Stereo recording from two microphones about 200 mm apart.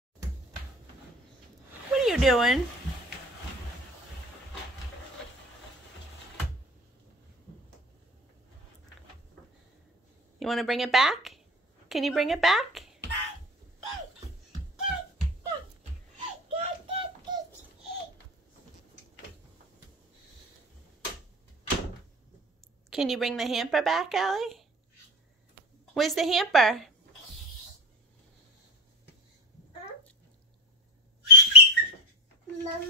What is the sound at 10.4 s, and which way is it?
Speech, centre (ahead or behind).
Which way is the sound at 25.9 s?
Centre (ahead or behind).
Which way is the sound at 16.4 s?
30° right (ahead or behind).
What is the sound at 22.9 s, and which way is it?
A woman's voice, centre (ahead or behind).